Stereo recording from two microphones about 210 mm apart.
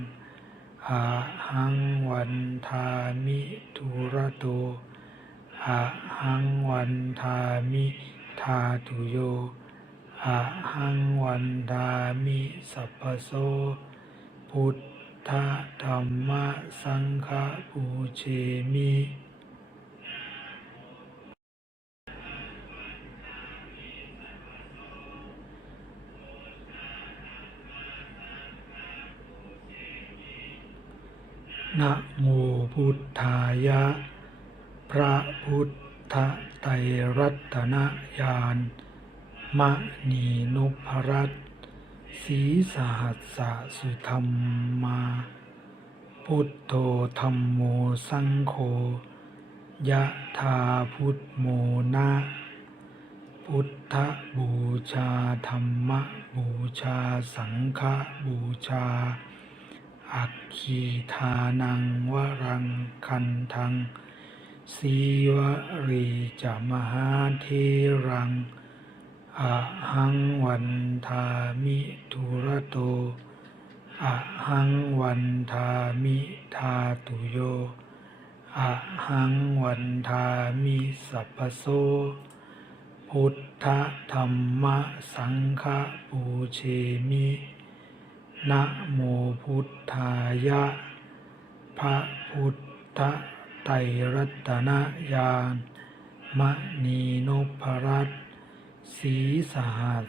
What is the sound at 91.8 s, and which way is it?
Speech, 10° right (ahead or behind).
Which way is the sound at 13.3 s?
5° right (ahead or behind).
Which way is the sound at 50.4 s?
10° right (ahead or behind).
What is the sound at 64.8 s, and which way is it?
Mantra, 10° right (ahead or behind).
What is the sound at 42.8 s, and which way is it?
Mantra, 10° right (ahead or behind).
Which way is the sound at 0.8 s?
10° right (ahead or behind).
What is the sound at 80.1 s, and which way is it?
Mantra, 10° right (ahead or behind).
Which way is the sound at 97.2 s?
10° right (ahead or behind).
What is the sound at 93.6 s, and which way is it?
Mantra, 10° right (ahead or behind).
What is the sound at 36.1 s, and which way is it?
Speech, 5° right (ahead or behind).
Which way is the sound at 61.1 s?
10° right (ahead or behind).